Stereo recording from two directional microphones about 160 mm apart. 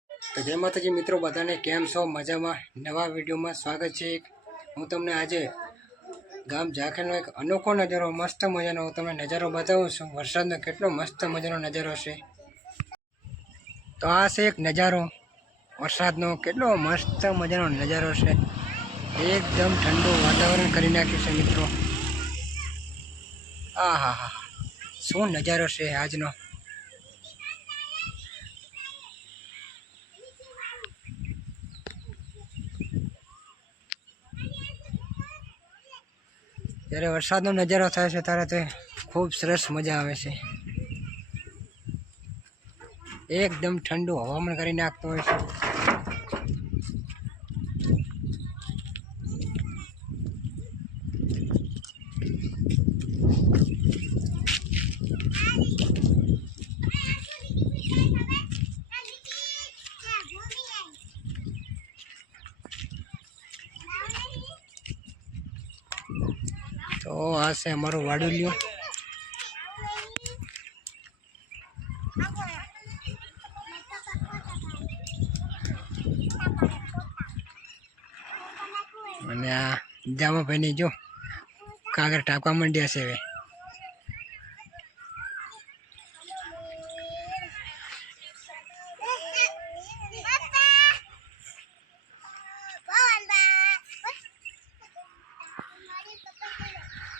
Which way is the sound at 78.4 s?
Centre (ahead or behind).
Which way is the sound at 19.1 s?
30° right (ahead or behind).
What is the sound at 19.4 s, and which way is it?
Vehicle, 20° right (ahead or behind).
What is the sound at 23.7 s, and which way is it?
Speech, centre (ahead or behind).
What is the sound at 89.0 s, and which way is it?
Music, 50° left (ahead or behind).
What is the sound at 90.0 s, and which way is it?
Children playing, 60° left (ahead or behind).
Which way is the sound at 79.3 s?
5° left (ahead or behind).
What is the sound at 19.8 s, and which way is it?
Speech, centre (ahead or behind).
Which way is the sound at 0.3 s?
10° left (ahead or behind).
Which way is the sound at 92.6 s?
55° left (ahead or behind).